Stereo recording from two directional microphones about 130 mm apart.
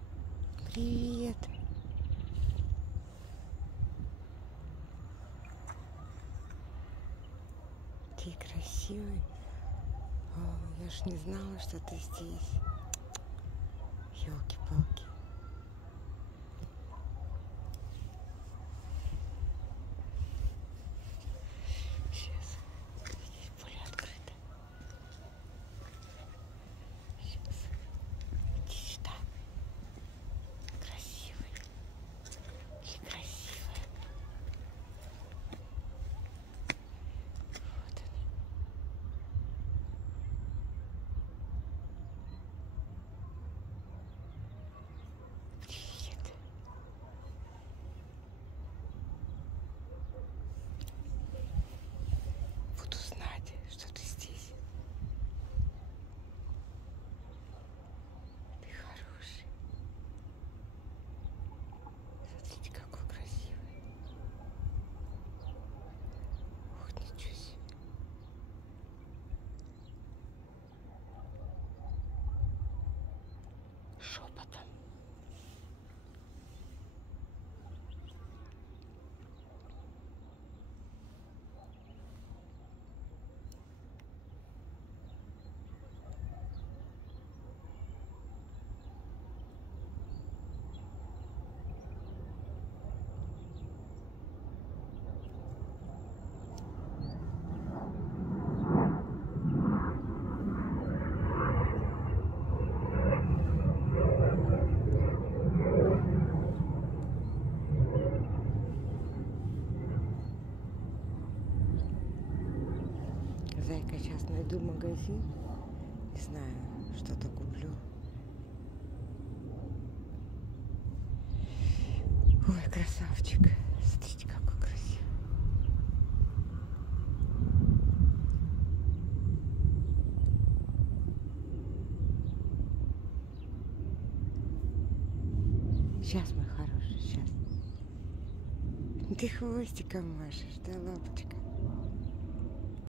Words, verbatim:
Привет. Ты красивый. О, я ж не знала, что ты здесь. Ёлки-палки. Сейчас. Здесь поле открыто. Сейчас. Иди сюда. Красивый. Ты красивая. Вот она. Привет. Буду знать, что ты здесь. Ты хороший. Смотрите, какой красивый. Ух, ничего себе. Шепотом. Зайка, сейчас найду магазин. Не знаю, что-то куплю. Ой, красавчик. Смотрите, какой красивый. Сейчас, мой хороший, сейчас. Ты хвостиком машешь, да, лапочка?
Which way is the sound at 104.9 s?
50° left (ahead or behind).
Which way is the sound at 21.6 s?
5° right (ahead or behind).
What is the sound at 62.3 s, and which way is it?
Whispering, centre (ahead or behind).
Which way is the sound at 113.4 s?
10° left (ahead or behind).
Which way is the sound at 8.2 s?
5° right (ahead or behind).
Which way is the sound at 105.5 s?
35° left (ahead or behind).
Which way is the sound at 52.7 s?
Centre (ahead or behind).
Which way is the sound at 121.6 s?
Centre (ahead or behind).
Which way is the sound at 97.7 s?
20° left (ahead or behind).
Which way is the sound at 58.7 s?
Centre (ahead or behind).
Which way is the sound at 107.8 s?
55° left (ahead or behind).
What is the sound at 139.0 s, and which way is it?
A woman's voice, centre (ahead or behind).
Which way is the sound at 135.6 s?
10° left (ahead or behind).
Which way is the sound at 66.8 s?
Centre (ahead or behind).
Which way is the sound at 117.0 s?
Centre (ahead or behind).